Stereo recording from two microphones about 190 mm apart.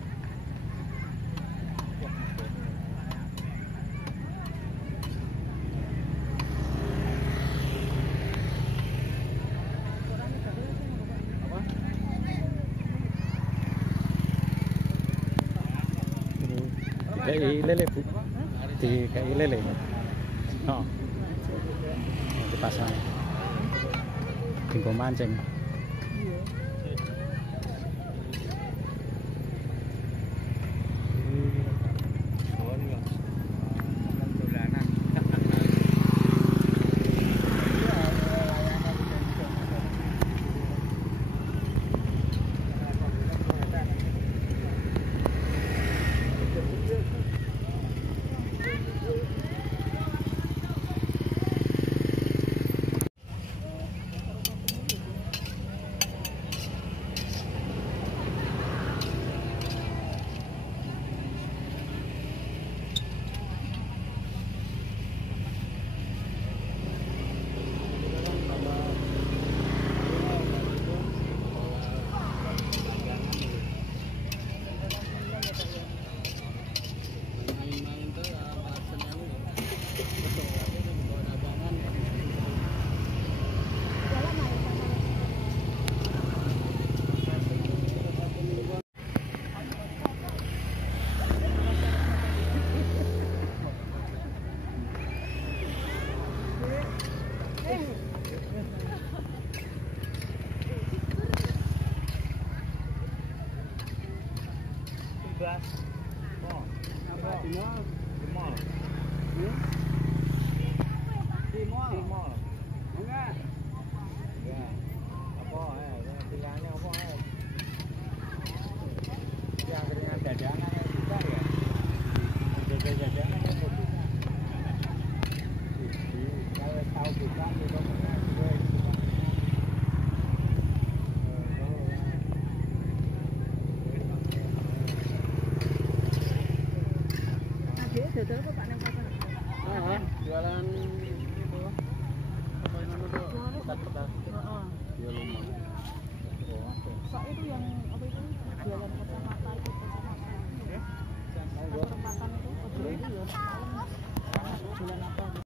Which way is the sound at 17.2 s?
15° right (ahead or behind).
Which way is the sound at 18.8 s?
20° right (ahead or behind).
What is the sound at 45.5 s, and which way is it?
Vehicle, 50° right (ahead or behind).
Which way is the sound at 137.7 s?
45° right (ahead or behind).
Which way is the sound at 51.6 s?
50° left (ahead or behind).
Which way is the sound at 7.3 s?
25° left (ahead or behind).